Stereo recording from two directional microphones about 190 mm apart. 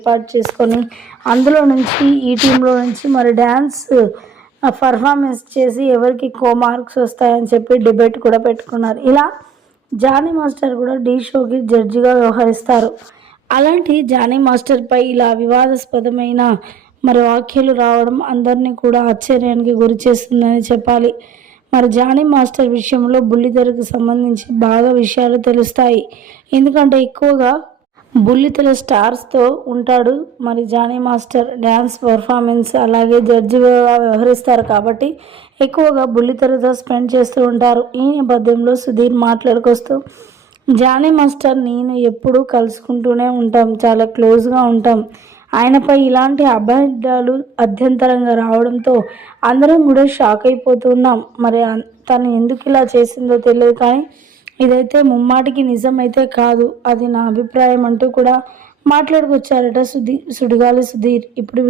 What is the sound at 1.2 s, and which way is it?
Speech, 10° left (ahead or behind).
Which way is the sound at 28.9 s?
30° right (ahead or behind).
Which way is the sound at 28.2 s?
50° right (ahead or behind).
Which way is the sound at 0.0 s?
20° right (ahead or behind).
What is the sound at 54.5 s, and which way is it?
A woman's voice, 60° right (ahead or behind).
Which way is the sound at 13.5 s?
50° right (ahead or behind).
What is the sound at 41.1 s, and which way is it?
A woman's voice, 35° right (ahead or behind).